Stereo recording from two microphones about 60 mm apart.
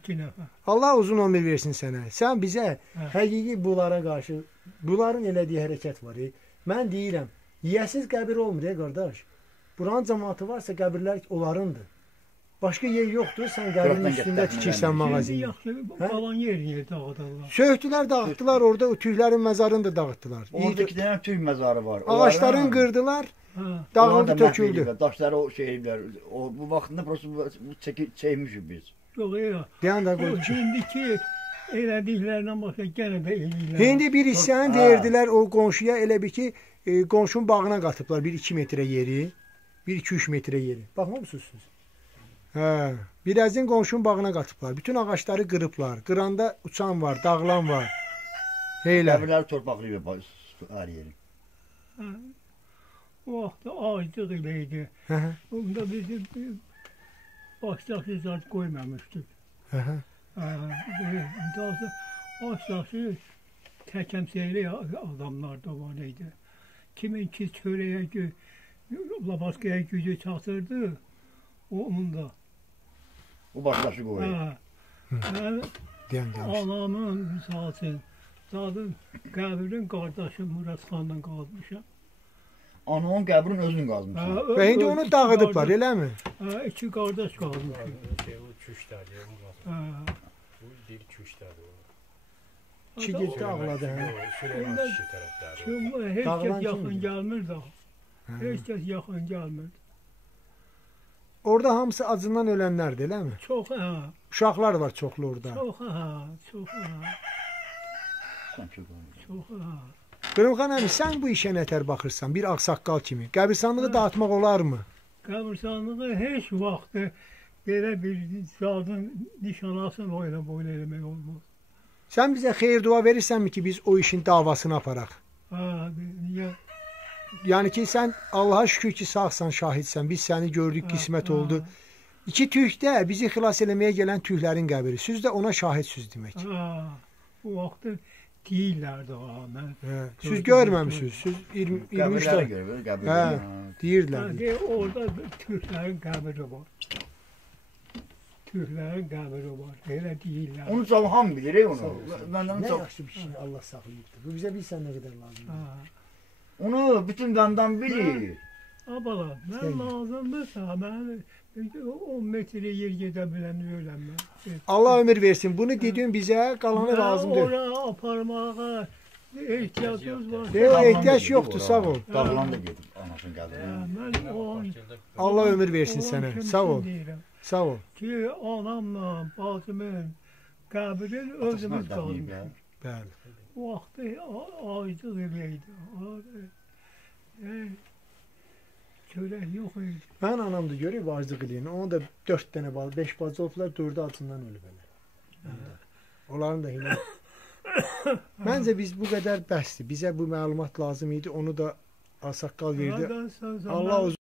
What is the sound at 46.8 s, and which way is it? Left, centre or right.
Speech, centre.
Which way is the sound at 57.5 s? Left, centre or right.
Right.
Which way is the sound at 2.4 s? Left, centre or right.
Right.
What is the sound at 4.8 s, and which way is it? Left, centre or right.
Speech, right.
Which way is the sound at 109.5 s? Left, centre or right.
Right.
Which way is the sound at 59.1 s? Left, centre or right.
Right.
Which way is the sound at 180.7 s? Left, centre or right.
Centre.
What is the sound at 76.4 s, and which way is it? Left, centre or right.
Speech, right.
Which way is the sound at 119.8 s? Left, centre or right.
Right.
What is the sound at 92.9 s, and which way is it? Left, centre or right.
Speech, right.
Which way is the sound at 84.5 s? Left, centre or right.
Right.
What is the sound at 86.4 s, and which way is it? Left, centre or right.
Speech, right.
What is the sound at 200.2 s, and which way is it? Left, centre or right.
Speech, centre.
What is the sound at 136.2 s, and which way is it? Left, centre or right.
Speech, right.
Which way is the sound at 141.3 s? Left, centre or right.
Right.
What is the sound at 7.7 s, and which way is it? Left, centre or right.
A man's voice, right.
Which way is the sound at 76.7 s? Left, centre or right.
Right.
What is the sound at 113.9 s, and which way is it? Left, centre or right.
Speech, left.